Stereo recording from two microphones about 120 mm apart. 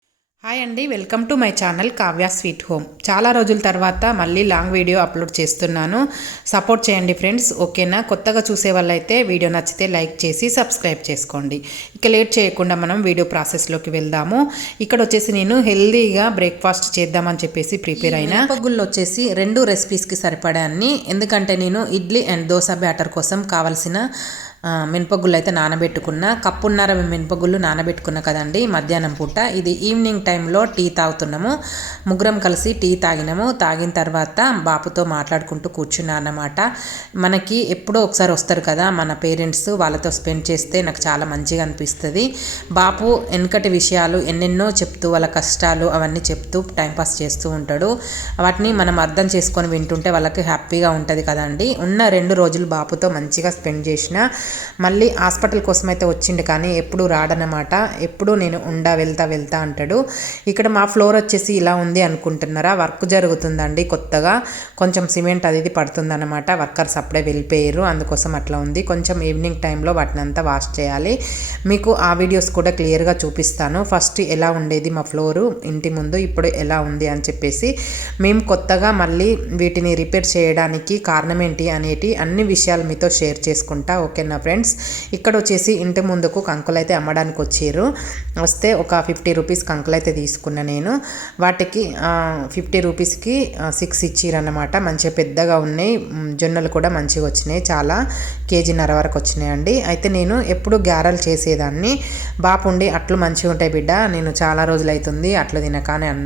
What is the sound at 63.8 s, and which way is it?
A man's voice, 15° right (ahead or behind).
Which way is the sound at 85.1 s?
25° right (ahead or behind).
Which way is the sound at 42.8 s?
25° right (ahead or behind).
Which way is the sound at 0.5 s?
30° right (ahead or behind).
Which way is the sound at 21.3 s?
25° right (ahead or behind).